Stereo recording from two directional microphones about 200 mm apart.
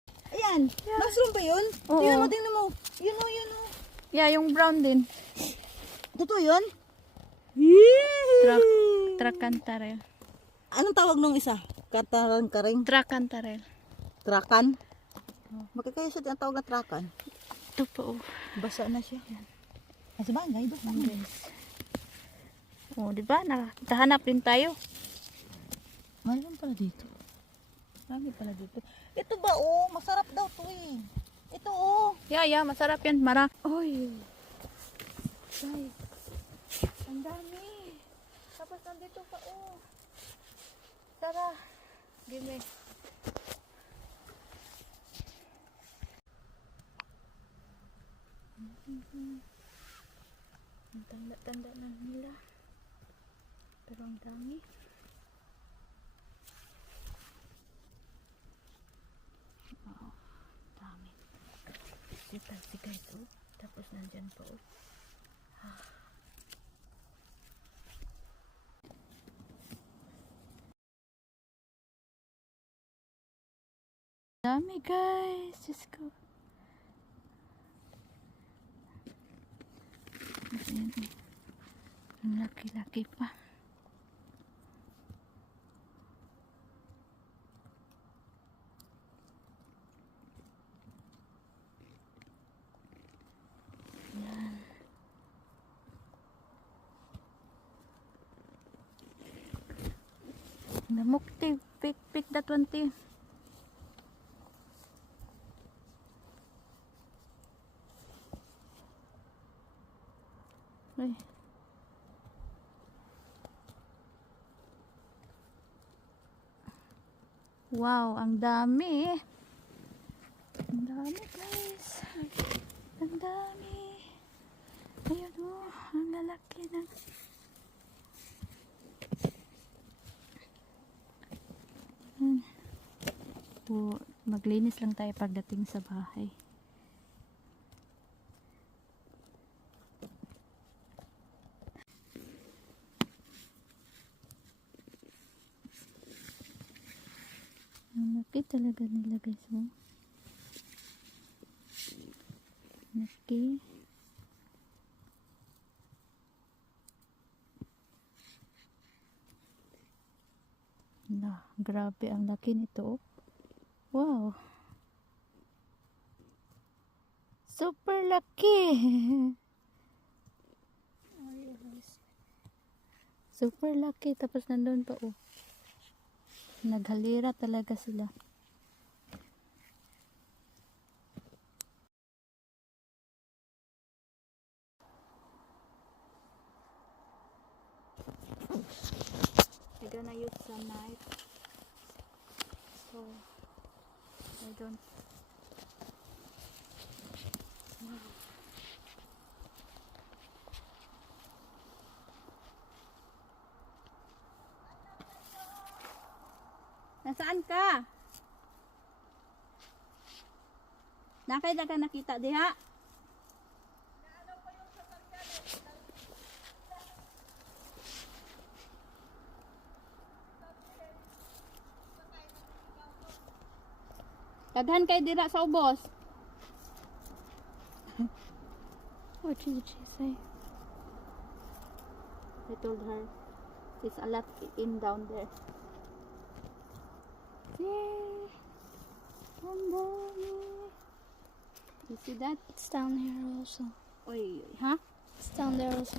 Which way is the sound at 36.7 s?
5° right (ahead or behind).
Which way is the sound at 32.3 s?
5° left (ahead or behind).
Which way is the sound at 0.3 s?
30° left (ahead or behind).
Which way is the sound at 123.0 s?
20° left (ahead or behind).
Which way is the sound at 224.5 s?
25° right (ahead or behind).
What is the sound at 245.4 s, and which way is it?
Speech, centre (ahead or behind).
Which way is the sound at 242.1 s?
10° right (ahead or behind).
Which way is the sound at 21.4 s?
10° left (ahead or behind).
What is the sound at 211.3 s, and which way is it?
A woman's voice, 15° right (ahead or behind).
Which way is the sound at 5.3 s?
30° right (ahead or behind).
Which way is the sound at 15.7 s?
20° left (ahead or behind).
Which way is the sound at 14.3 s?
20° left (ahead or behind).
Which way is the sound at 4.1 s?
10° right (ahead or behind).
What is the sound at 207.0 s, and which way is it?
Speech, 10° right (ahead or behind).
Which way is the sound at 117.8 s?
15° left (ahead or behind).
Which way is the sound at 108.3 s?
35° left (ahead or behind).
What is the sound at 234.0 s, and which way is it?
Speech, 20° right (ahead or behind).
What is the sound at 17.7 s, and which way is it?
Speech, 5° right (ahead or behind).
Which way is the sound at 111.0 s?
10° left (ahead or behind).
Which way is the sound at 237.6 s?
30° right (ahead or behind).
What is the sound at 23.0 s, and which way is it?
Speech, centre (ahead or behind).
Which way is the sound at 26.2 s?
20° left (ahead or behind).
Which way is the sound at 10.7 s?
25° left (ahead or behind).